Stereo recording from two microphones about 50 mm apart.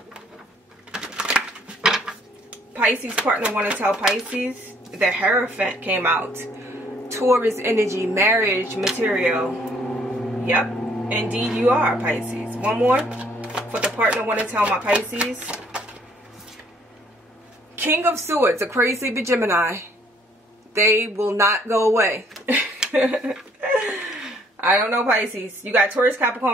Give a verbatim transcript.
Pisces partner want to tell Pisces the Hierophant came out. Taurus energy, marriage material. Yep, indeed you are, Pisces. One more for the partner want to tell my Pisces. King of Swords, a crazy but Gemini. They will not go away. I don't know, Pisces. You got Taurus, Capricorn,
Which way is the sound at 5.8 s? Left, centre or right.
Right.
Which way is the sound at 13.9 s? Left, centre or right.
Right.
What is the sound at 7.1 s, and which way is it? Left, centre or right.
A woman's voice, right.